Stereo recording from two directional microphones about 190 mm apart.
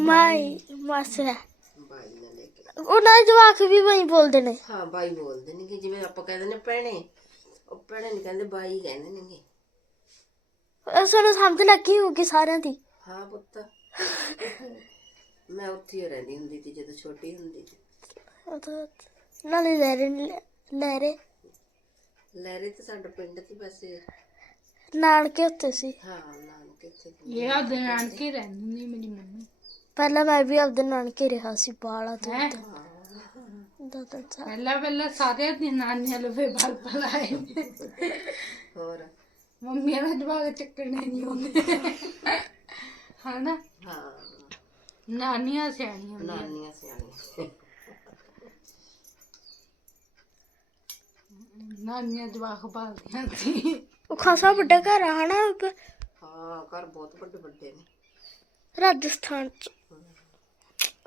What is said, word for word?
माई मासरा ਉਹਨਾਂ ਦੇ ਜਵਾਕ ਵੀ ਬਾਈ ਬੋਲਦੇ ਨੇ ਹਾਂ ਬਾਈ ਬੋਲਦੇ ਨੇ ਕਿ ਜਿਵੇਂ ਆਪਾਂ ਕਹਿੰਦੇ ਨੇ ਭੈਣੇ ਉਹ ਭੈਣੇ ਨਹੀਂ ਕਹਿੰਦੇ ਬਾਈ ਕਹਿੰਦੇ ਨੇਗੇ ਸਾਨੂੰ ਸਮਝ ਲੱਗੀ ਹੋਊਗੀ ਸਾਰਿਆਂ ਦੀ ਹਾਂ ਪੁੱਤ ਮੈਂ ਉੱਥੇ ਰਹਿੰਦੀ ਹੁੰਦੀ ਸੀ ਜਦੋਂ ਛੋਟੀ ਹੁੰਦੀ ਸੀ ਉਹ ਨਾਲੇ ਲਹਿਰੇ ਲਹਿਰੇ ਲਹਿਰੇ ਤੇ ਸਾਡਾ ਪਿੰਡ ਸੀ ਵੈਸੇ ਨਾਨਕੇ ਉੱਤੇ ਸੀ ਹਾਂ ਨਾਨਕੇ ਉੱਤੇ ਇਹ ਆਪਦੇ ਨਾਨਕੇ ਰਹਿੰਦੀ ਨਹੀਂ ਮੇਰੀ ਮੰਮੀ ਪਹਿਲਾਂ ਮੈਂ ਵੀ ਆਪਦੇ ਨਾਨਕੇ ਰਿਹਾ ਸੀ ਬਾਲਾ ਤੋਂ ਪਹਿਲਾਂ ਪਹਿਲਾਂ ਸਾਰੇ ਦੀ ਨਾਨੀਆਂ ਲਵੇ ਬਲ ਬਲਾਏ ਹੋਰ ਮੰਮੀਆਂ ਦਾ ਜਵਾਕ ਚੱਕਣੇ ਨਹੀਂ ਹੁੰਦੇ ਹਾਂ ਨਾ ਹਾਂ ਨਾਨੀਆਂ ਸਿਆਣੀਆਂ ਨਾਨੀਆਂ ਸਿਆਣੀਆਂ ਨਾਨੀਆਂ ਜਵਾਕ ਪਾਲਦੀਆਂ ਸੀ ਉਹ ਖਾਸਾ ਵੱਡਾ ਘਰ ਆ ਹਨਾ ਹਾਂ ਘਰ ਬਹੁਤ ਵੱਡੇ ਵੱਡੇ ਨੇ ਰਾਜਸਥਾਨ ਚ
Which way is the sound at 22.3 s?
10° left (ahead or behind).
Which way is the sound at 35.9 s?
Centre (ahead or behind).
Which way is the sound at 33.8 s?
15° left (ahead or behind).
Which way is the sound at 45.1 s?
5° left (ahead or behind).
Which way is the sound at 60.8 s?
10° left (ahead or behind).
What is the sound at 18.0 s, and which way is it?
A child's voice, 10° left (ahead or behind).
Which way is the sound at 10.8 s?
10° left (ahead or behind).